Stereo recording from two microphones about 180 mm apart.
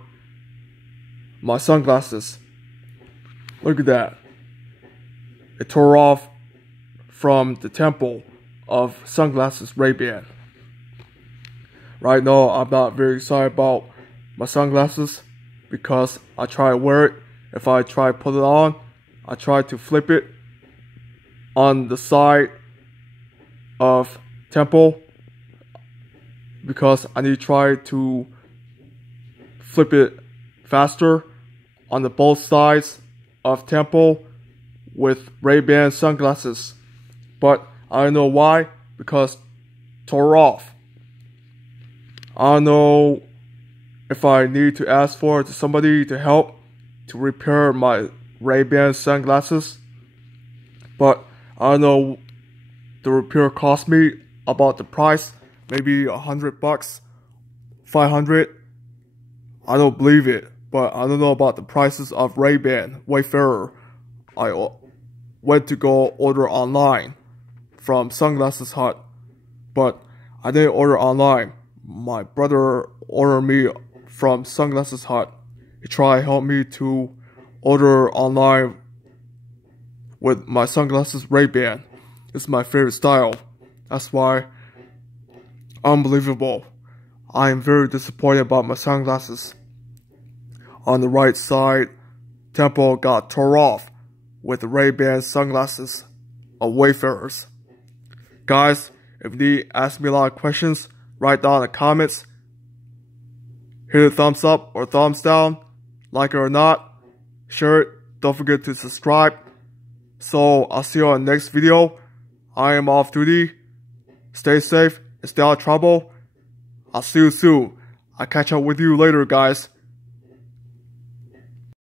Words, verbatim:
My sunglasses. Look at that. It tore off from the temple of Sunglasses Ray-Ban. Right now, I'm not very sorry about my sunglasses because I try to wear it. If I try to put it on, I try to flip it on the side of temple because I need to try to flip it faster on the both sides of temple with Ray-Ban sunglasses. But I don't know why, because tore off. I don't know if I need to ask for somebody to help to repair my Ray-Ban sunglasses, but I don't know, the repair cost me about the price, maybe a hundred bucks, five hundred. I don't believe it, but I don't know about the prices of Ray-Ban Wayfarer. I went to go order online from Sunglasses Hut, but I didn't order online. My brother ordered me from Sunglasses Hut. He tried to help me to order online with my sunglasses Ray-Ban. It's my favorite style. That's why, unbelievable. I am very disappointed about my sunglasses. On the right side, temple got tore off with the Ray-Ban sunglasses of Wayfarers. Guys, if you need to ask me a lot of questions, write down in the comments. Hit a thumbs up or thumbs down, like it or not. Share it. Don't forget to subscribe. So I'll see you on the next video. I am off duty. Stay safe and stay out of trouble. I'll see you soon. I'll catch up with you later, guys.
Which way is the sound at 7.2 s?
5° left (ahead or behind).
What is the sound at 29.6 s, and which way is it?
Speech, 5° left (ahead or behind).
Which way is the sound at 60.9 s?
20° left (ahead or behind).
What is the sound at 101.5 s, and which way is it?
Speech, 15° left (ahead or behind).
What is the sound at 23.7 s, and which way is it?
Speech, 5° left (ahead or behind).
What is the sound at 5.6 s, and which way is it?
A man's voice, 5° left (ahead or behind).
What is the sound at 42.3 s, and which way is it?
Speech, centre (ahead or behind).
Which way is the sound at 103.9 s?
15° left (ahead or behind).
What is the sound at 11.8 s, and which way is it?
A man's voice, 5° left (ahead or behind).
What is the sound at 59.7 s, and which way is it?
A man's voice, 20° left (ahead or behind).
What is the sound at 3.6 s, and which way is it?
A man's voice, 10° left (ahead or behind).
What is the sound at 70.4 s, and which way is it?
Speech, 20° left (ahead or behind).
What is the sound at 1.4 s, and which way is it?
A man's voice, 15° left (ahead or behind).